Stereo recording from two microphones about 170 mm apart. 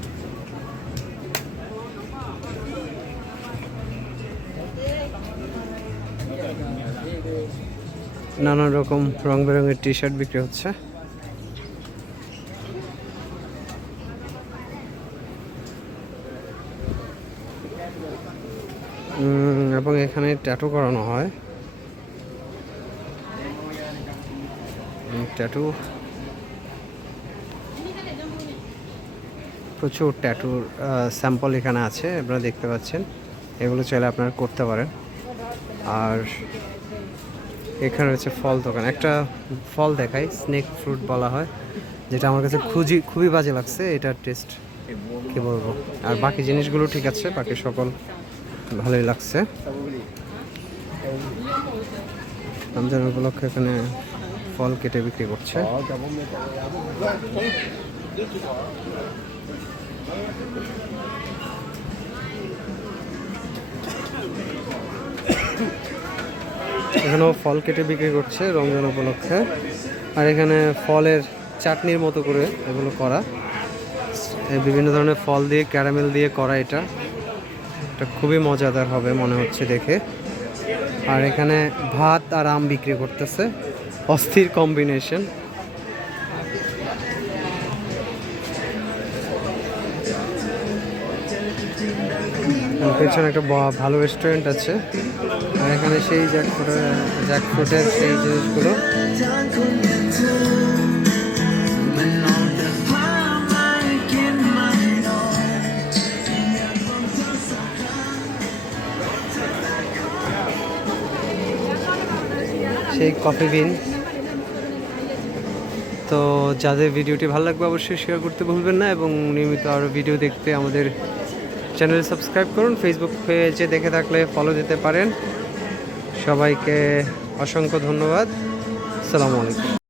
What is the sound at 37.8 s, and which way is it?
Speech, centre (ahead or behind).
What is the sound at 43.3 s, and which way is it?
Speech, 20° right (ahead or behind).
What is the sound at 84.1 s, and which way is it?
Speech, 5° right (ahead or behind).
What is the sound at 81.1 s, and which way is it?
A man's voice, 10° right (ahead or behind).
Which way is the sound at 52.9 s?
25° right (ahead or behind).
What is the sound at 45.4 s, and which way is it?
Speech, 15° right (ahead or behind).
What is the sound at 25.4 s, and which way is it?
Speech, 5° right (ahead or behind).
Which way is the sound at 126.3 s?
5° left (ahead or behind).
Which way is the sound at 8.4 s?
10° right (ahead or behind).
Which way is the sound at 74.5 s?
Centre (ahead or behind).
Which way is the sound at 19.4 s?
15° right (ahead or behind).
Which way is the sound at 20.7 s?
10° right (ahead or behind).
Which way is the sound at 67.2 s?
10° right (ahead or behind).